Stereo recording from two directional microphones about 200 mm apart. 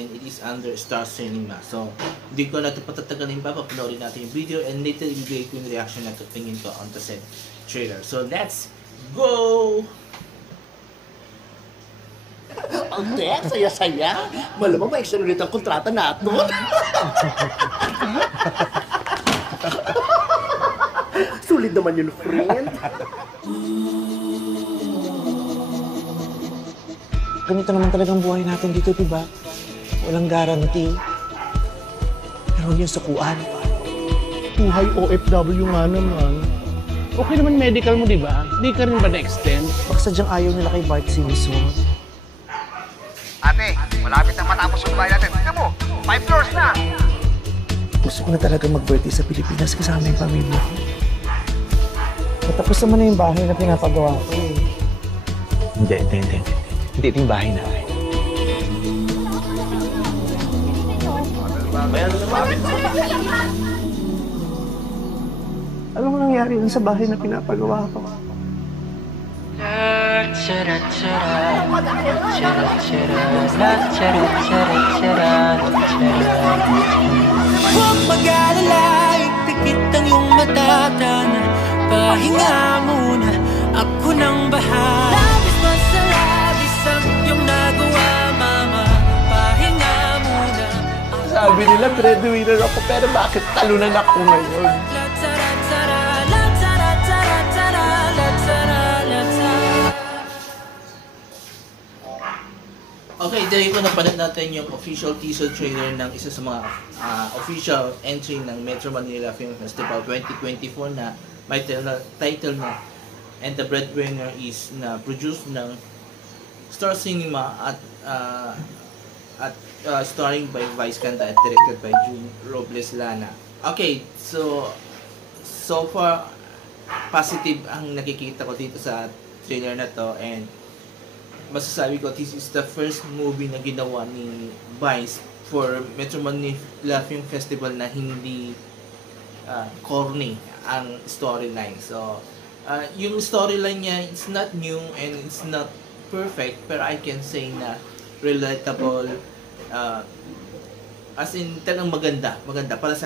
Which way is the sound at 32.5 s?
Centre (ahead or behind).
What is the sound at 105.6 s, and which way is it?
Speech, 15° right (ahead or behind).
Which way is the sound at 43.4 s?
Centre (ahead or behind).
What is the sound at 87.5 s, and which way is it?
Music, centre (ahead or behind).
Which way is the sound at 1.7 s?
15° right (ahead or behind).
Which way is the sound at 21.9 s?
Centre (ahead or behind).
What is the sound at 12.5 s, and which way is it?
Chuckle, centre (ahead or behind).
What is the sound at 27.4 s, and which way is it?
Speech, centre (ahead or behind).